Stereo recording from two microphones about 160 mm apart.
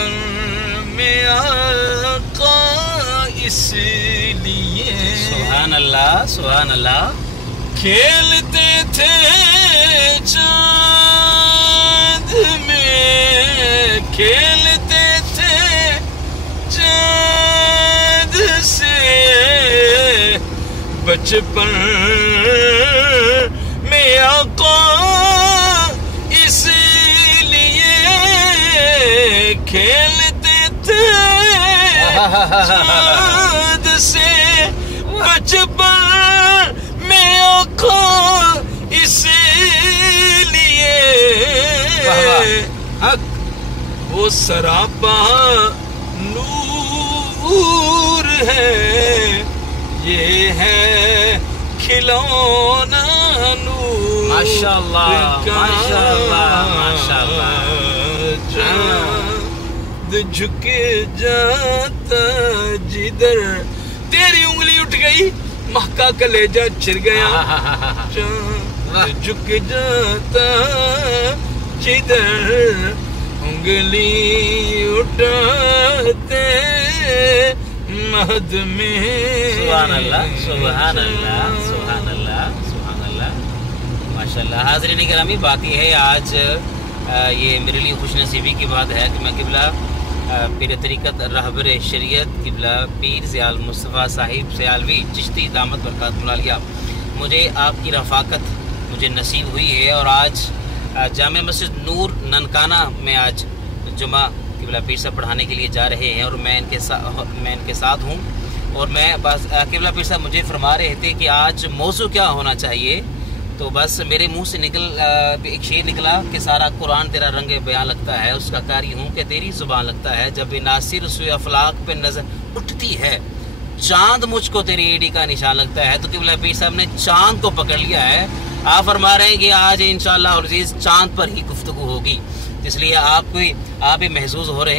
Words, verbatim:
में आका इसलिए सुभान अल्लाह सुभान अल्लाह खेलते थे चाँद में खेलते थे चाँद से बचपन में आका इसलिए खेलते थे चाँद से बचपन में आका इसलिए वो सरापा नूर है ये है खिलौना नूर माशाअल्लाह माशाअल्लाह माशाअल्लाह चाँद झुक जाता जिधर तेरी उंगली उठ गई महका कलेजा चिर गया चाँद झुक जाता जिधर उंगली उठाते महद में सुभान अल्लाह सुभान अल्लाह सुभान अल्लाह सुभान अल्लाह माशाअल्लाह। हाज़रीन गिरामी बात यह है आज ये मेरे लिए खुशनसीबी की बात है कि मैं किबला पीर तरीक़त रहबर शरीयत किबला पीर ज़ियाल मुस्तफ़ा साहिब सयालवी चिश्ती दामत बरकातुहु आलिया मुझे आपकी रफ़ाकत मुझे नसीब हुई है और आज जामे मस्जिद नूर ननकाना में आज जुमा किबला पीर साहब पढ़ाने के लिए जा रहे हैं और मैं इनके साथ मैं इनके साथ हूँ और मैं बस किबला पीर साहब मुझे फरमा रहे थे कि आज मौजू क्या होना चाहिए तो बस मेरे मुंह से निकल एक शेर निकला कि सारा कुरान तेरा रंग बयान लगता है उसका कारी हूँ कि तेरी जुबान लगता है जब नासिर सुए अफलाक पे नजर उठती है चांद मुझको तेरी एडी का निशान लगता है। तो किबला पीर साहब ने चांद को पकड़ लिया है। आप फरमा रहे हैं कि आज इंशाअल्लाह अज़ीज़ चांद पर ही गुफ्तगू होगी इसलिए आप आप भी महसूस हो रहे हैं।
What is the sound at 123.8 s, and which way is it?
Speech, 30° left (ahead or behind).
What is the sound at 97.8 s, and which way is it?
Speech, 30° left (ahead or behind).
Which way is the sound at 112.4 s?
30° left (ahead or behind).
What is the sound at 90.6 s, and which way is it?
Speech, 25° left (ahead or behind).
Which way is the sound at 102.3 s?
30° left (ahead or behind).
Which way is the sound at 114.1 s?
30° left (ahead or behind).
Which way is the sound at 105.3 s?
25° left (ahead or behind).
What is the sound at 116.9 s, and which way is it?
Speech, 30° left (ahead or behind).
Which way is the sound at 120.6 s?
30° left (ahead or behind).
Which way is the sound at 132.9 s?
30° left (ahead or behind).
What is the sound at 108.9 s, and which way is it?
Speech, 25° left (ahead or behind).